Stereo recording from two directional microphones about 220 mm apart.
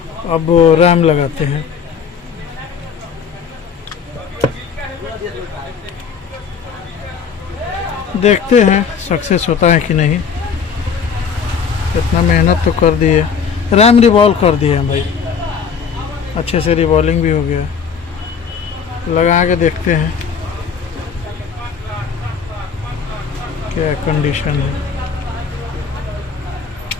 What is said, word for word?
अब रैम लगाते हैं। देखते हैं सक्सेस होता है कि नहीं। इतना मेहनत तो कर दिए, रैम रिवॉल्व कर दिए हैं भाई, अच्छे से रिवॉल्विंग भी हो गया। लगा के देखते हैं क्या कंडीशन है।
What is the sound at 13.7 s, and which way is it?
Speech, 30° left (ahead or behind).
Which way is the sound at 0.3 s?
25° left (ahead or behind).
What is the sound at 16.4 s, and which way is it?
Speech, 25° left (ahead or behind).